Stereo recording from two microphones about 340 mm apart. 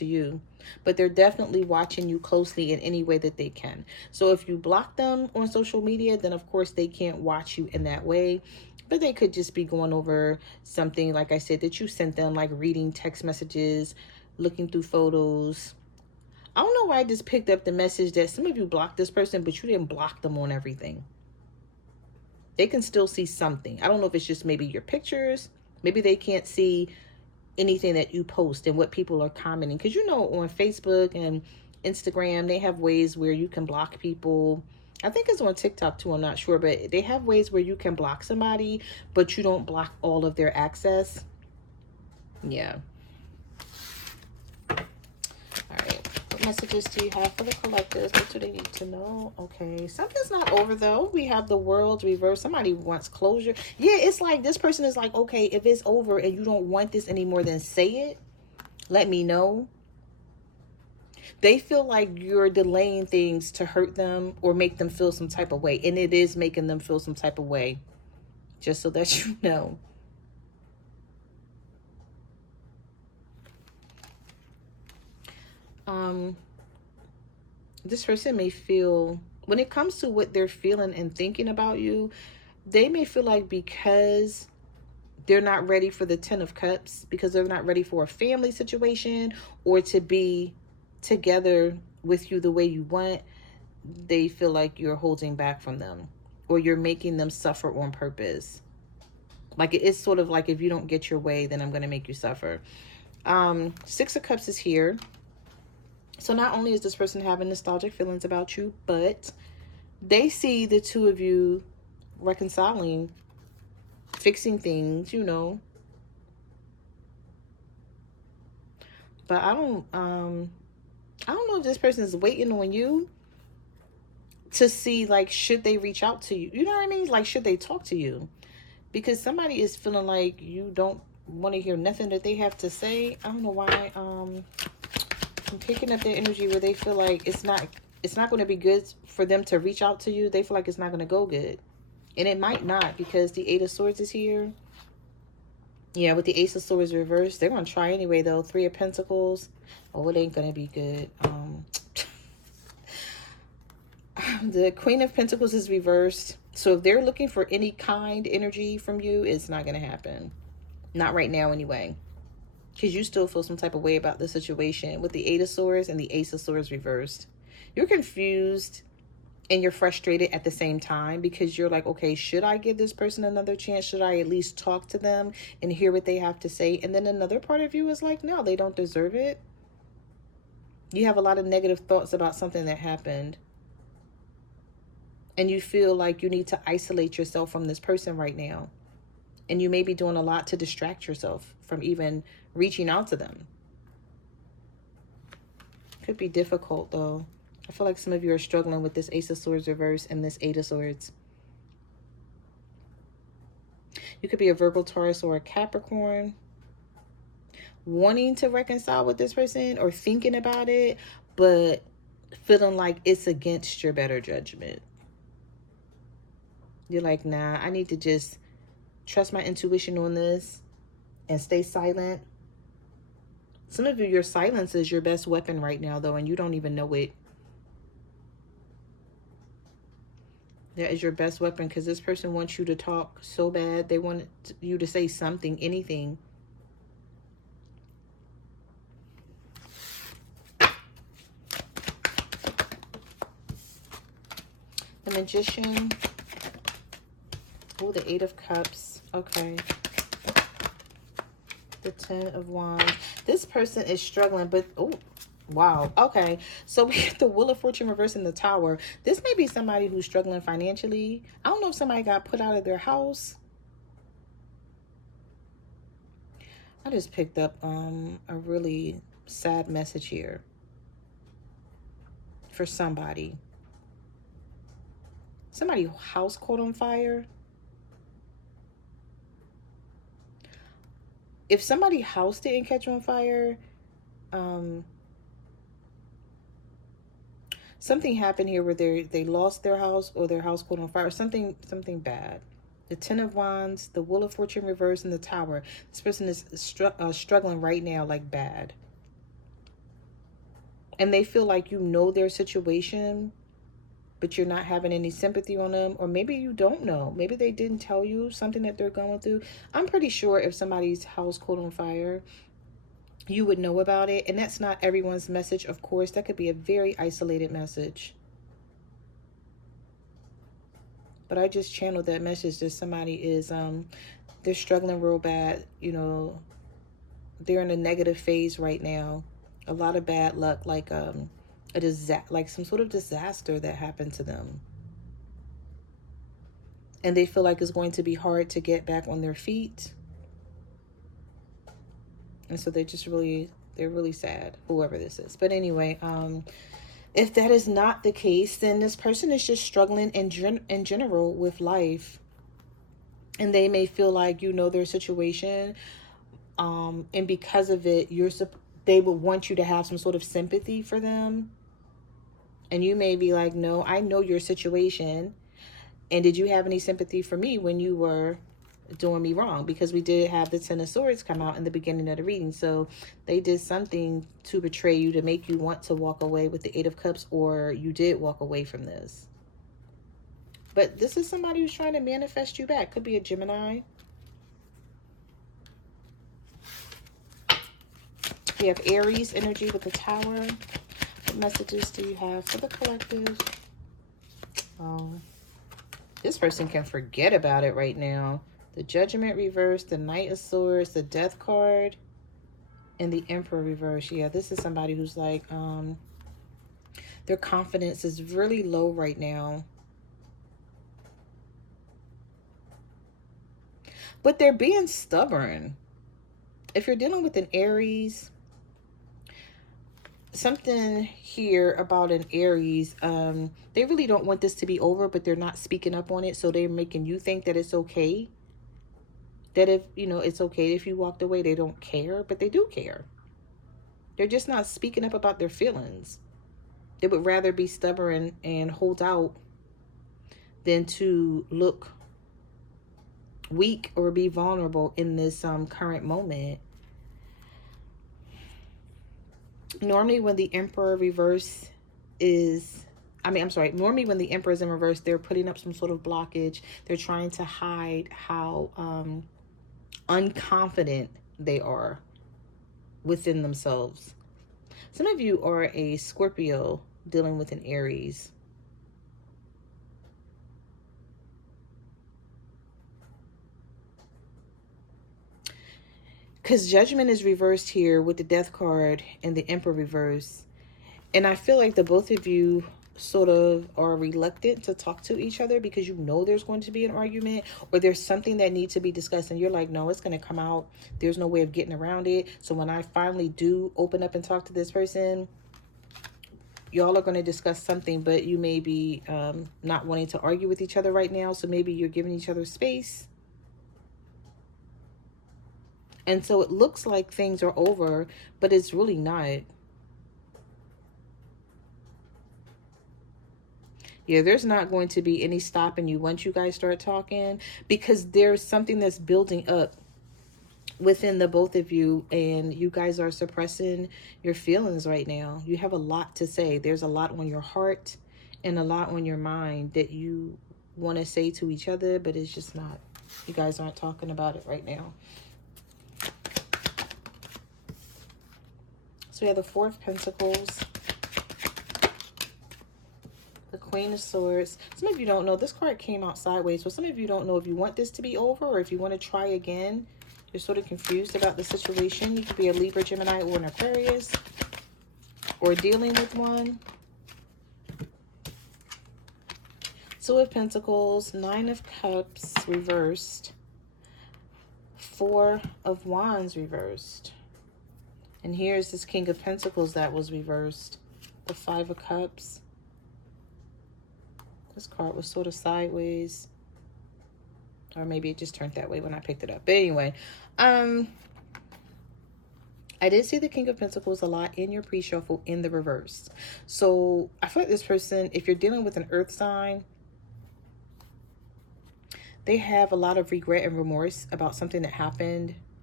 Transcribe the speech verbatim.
you, but they're definitely watching you closely in any way that they can. So if you block them on social media, then of course they can't watch you in that way. But they could just be going over something, like I said, that you sent them, like reading text messages, looking through photos. I don't know why I just picked up the message that some of you blocked this person, but you didn't block them on everything. They can still see something. I don't know if it's just maybe your pictures. Maybe they can't see anything that you post and what people are commenting. Because you know, on Facebook and Instagram, they have ways where you can block people. I think it's on TikTok too, I'm not sure. But they have ways where you can block somebody, but you don't block all of their access. Yeah. All right. What messages do you have for the collectors? What do they need to know? Okay. Something's not over, though. We have the World reverse. Somebody wants closure. Yeah, it's like this person is like, okay, if it's over and you don't want this anymore, then say it. Let me know. They feel like you're delaying things to hurt them or make them feel some type of way. And it is making them feel some type of way. Just so that you know. Um, this person may feel, when it comes to what they're feeling and thinking about you, they may feel like because they're not ready for the Ten of Cups, because they're not ready for a family situation or to be together with you the way you want, they feel like you're holding back from them or you're making them suffer on purpose. Like it's sort of like, if you don't get your way, then I'm going to make you suffer. Um, Six of Cups is here. So not only is this person having nostalgic feelings about you, but they see the two of you reconciling, fixing things, you know. But I don't, um, I don't know if this person is waiting on you to see, like, should they reach out to you? You know what I mean? Like, should they talk to you? Because somebody is feeling like you don't want to hear nothing that they have to say. I don't know why. Um, I'm picking up their energy where they feel like it's not, it's not going to be good for them to reach out to you. They feel like it's not going to go good. And it might not, because the Eight of Swords is here. Yeah, with the Ace of Swords reversed. They're going to try anyway, though. Three of Pentacles. Oh, it ain't going to be good. Um, the Queen of Pentacles is reversed. So if they're looking for any kind energy from you, it's not going to happen. Not right now anyway. Because you still feel some type of way about the situation with the Eight of Swords and the Ace of Swords reversed. You're confused. And you're frustrated at the same time because you're like, okay, should I give this person another chance? Should I at least talk to them and hear what they have to say? And then another part of you is like, no, they don't deserve it. You have a lot of negative thoughts about something that happened. And you feel like you need to isolate yourself from this person right now. And you may be doing a lot to distract yourself from even reaching out to them. Could be difficult though. I feel like some of you are struggling with this Ace of Swords reverse and this Eight of Swords. You could be a Virgo, Taurus, or a Capricorn. Wanting to reconcile with this person or thinking about it, but feeling like it's against your better judgment. You're like, nah, I need to just trust my intuition on this and stay silent. Some of you, your silence is your best weapon right now, though, and you don't even know it. That is your best weapon because this person wants you to talk so bad. They want you to say something, anything. The Magician. Oh, the Eight of Cups. Okay. The Ten of Wands. This person is struggling, but oh, wow. Okay. So we have the Wheel of Fortune reverse in the Tower. This may be somebody who's struggling financially. I don't know if somebody got put out of their house. I just picked up um a really sad message here for somebody. Somebody's house caught on fire. If somebody's house didn't catch on fire, um, something happened here where they they lost their house or their house caught on fire. Something something bad. The Ten of Wands, the Wheel of Fortune reverse, and the Tower. This person is str uh, struggling right now, like bad. And they feel like you know their situation, but you're not having any sympathy on them, or maybe you don't know. Maybe they didn't tell you something that they're going through. I'm pretty sure if somebody's house caught on fire, you would know about it. And that's not everyone's message, of course. That could be a very isolated message. But I just channeled that message that somebody is, um, they're struggling real bad. You know, they're in a negative phase right now. A lot of bad luck, like, um, a disaster, like some sort of disaster that happened to them. And they feel like it's going to be hard to get back on their feet. And so they just really, they're really sad, whoever this is. But anyway, um, if that is not the case, then this person is just struggling in, gen in general with life. And they may feel like you know their situation. Um, and because of it, you're they would want you to have some sort of sympathy for them. And you may be like, no, I know your situation. And did you have any sympathy for me when you were doing me wrong? Because we did have the Ten of Swords come out in the beginning of the reading. So they did something to betray you, to make you want to walk away with the Eight of Cups, or you did walk away from this. But this is somebody who's trying to manifest you back. Could be a Gemini. We have Aries energy with the Tower. What messages do you have for the collective? Oh, this person can forget about it right now. The Judgment reverse, the Knight of Swords, the Death card, and the Emperor reverse. Yeah, this is somebody who's like, um, their confidence is really low right now. But they're being stubborn. If you're dealing with an Aries, something here about an Aries, um, they really don't want this to be over, but they're not speaking up on it. So they're making you think that it's okay. That if, you know, it's okay if you walked away, they don't care, but they do care. They're just not speaking up about their feelings. They would rather be stubborn and hold out than to look weak or be vulnerable in this um, current moment. Normally when the Emperor reverse is, I mean, I'm sorry. Normally when the Emperor is in reverse, they're putting up some sort of blockage. They're trying to hide how um, unconfident they are within themselves. Some of you are a Scorpio dealing with an Aries. Because Judgment is reversed here with the Death card and the Emperor reverse. And I feel like the both of you sort of are reluctant to talk to each other because you know there's going to be an argument, or there's something that needs to be discussed. And you're like, no, it's going to come out. There's no way of getting around it. So when I finally do open up and talk to this person, y'all are going to discuss something, but you may be um, not wanting to argue with each other right now. So maybe you're giving each other space. And so it looks like things are over, but it's really not. Yeah, there's not going to be any stopping you once you guys start talking, because there's something that's building up within the both of you, and you guys are suppressing your feelings right now. You have a lot to say. There's a lot on your heart and a lot on your mind that you want to say to each other, but it's just not. You guys aren't talking about it right now. So we have the Four of Pentacles, the Queen of Swords. Some of you don't know, this card came out sideways. So some of you don't know if you want this to be over or if you want to try again. You're sort of confused about the situation. You could be a Libra, Gemini, or an Aquarius, or dealing with one. Two of Pentacles, Nine of Cups reversed, Four of Wands reversed. And here's this King of Pentacles that was reversed. The Five of Cups. This card was sort of sideways. Or maybe it just turned that way when I picked it up. But anyway, um, I did see the King of Pentacles a lot in your pre-shuffle in the reverse. So I feel like this person, if you're dealing with an earth sign, they have a lot of regret and remorse about something that happened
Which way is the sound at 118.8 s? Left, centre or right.
Left.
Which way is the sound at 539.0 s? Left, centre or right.
Left.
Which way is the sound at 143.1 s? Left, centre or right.
Left.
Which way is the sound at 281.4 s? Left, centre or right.
Left.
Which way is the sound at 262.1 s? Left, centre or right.
Left.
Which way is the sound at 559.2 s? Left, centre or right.
Left.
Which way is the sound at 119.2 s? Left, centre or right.
Left.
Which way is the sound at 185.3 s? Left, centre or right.
Left.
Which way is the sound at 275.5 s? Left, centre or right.
Left.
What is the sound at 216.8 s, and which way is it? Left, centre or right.
Speech, left.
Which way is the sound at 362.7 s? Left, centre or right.
Left.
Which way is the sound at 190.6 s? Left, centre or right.
Left.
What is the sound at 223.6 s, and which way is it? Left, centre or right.
Speech, left.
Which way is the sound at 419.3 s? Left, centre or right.
Left.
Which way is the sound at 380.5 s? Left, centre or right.
Left.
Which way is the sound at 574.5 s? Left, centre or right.
Left.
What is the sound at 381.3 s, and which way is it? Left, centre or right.
Speech, left.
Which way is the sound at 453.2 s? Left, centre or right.
Left.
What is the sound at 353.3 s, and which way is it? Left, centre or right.
A woman's voice, left.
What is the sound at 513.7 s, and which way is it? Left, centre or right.
Speech, left.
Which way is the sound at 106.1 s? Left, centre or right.
Left.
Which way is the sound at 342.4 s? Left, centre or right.
Left.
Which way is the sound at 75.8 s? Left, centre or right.
Left.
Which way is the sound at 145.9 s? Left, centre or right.
Left.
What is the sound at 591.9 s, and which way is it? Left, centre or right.
Speech, left.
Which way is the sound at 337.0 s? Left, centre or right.
Left.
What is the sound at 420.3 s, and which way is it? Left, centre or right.
Speech, left.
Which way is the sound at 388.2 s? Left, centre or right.
Left.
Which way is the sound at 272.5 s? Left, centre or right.
Left.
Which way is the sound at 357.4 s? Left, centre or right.
Left.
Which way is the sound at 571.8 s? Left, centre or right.
Left.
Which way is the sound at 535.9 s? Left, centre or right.
Left.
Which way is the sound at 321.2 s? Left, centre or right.
Left.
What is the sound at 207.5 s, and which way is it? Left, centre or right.
Speech, left.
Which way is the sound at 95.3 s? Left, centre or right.
Left.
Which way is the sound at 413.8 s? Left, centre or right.
Left.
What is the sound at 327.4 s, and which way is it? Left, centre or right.
Speech, left.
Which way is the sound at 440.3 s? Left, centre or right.
Left.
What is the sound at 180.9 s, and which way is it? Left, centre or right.
Speech, left.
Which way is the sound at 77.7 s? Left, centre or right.
Left.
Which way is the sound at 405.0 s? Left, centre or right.
Left.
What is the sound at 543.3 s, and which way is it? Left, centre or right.
Speech, left.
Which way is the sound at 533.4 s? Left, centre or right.
Left.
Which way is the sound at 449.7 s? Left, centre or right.
Left.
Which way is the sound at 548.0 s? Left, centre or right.
Left.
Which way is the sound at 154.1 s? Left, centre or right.
Left.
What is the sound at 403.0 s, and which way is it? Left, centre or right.
Speech, left.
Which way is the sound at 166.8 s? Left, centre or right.
Left.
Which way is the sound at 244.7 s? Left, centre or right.
Left.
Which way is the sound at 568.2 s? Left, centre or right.
Left.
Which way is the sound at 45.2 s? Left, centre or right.
Left.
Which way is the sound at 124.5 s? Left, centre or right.
Left.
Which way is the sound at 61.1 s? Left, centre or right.
Left.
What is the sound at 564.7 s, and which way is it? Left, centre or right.
Speech, left.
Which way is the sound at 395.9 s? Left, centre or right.
Left.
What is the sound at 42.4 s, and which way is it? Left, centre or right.
Speech, left.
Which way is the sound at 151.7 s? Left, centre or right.
Left.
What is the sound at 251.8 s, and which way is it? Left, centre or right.
A woman's voice, left.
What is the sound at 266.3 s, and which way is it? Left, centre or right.
Speech, left.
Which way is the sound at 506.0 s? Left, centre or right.
Left.